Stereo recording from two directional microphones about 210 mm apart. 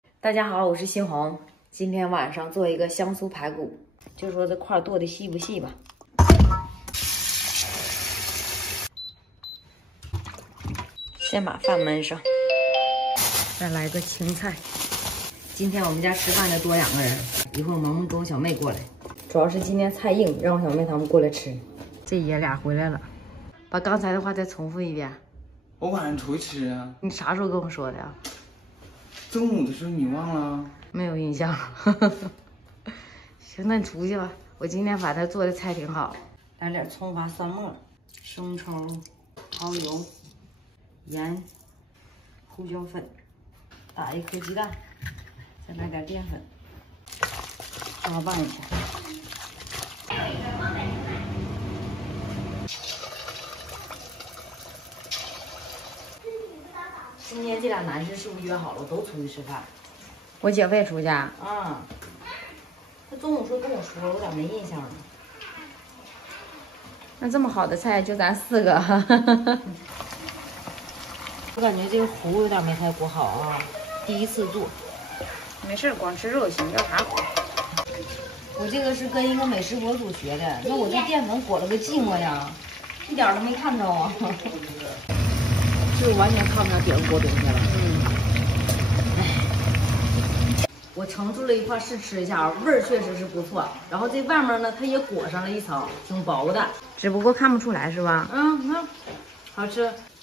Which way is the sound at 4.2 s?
10° right (ahead or behind).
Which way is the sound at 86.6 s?
5° left (ahead or behind).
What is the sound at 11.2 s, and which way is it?
A woman's voice, 5° right (ahead or behind).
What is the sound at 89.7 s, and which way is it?
Boat, 5° left (ahead or behind).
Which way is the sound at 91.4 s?
Centre (ahead or behind).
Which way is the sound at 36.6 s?
20° right (ahead or behind).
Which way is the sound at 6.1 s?
Centre (ahead or behind).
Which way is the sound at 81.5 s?
Centre (ahead or behind).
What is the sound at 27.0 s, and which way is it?
A woman's voice, 15° left (ahead or behind).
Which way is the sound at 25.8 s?
Centre (ahead or behind).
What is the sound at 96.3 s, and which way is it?
Speech, 5° left (ahead or behind).